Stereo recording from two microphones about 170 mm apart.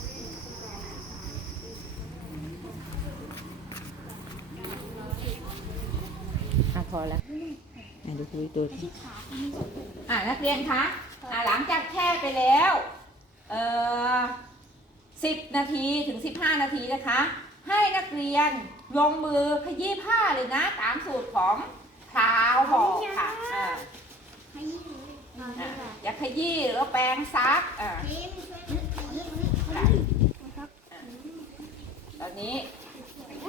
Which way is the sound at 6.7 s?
20° right (ahead or behind).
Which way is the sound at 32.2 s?
5° left (ahead or behind).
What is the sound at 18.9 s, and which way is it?
A woman's voice, 10° left (ahead or behind).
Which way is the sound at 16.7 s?
10° left (ahead or behind).